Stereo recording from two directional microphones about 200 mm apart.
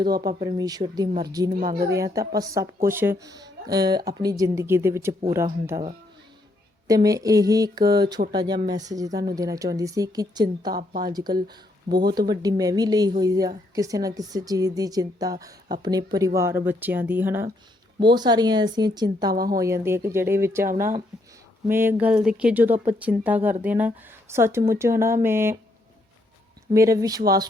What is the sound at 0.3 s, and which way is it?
Speech, 20° right (ahead or behind).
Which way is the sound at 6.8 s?
15° right (ahead or behind).